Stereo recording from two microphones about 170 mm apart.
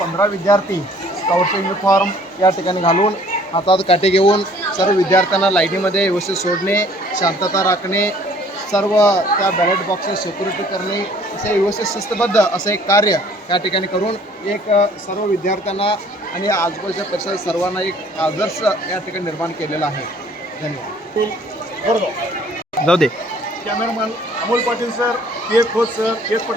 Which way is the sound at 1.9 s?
20° left (ahead or behind).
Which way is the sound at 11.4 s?
15° left (ahead or behind).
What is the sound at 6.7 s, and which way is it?
Speech, 20° left (ahead or behind).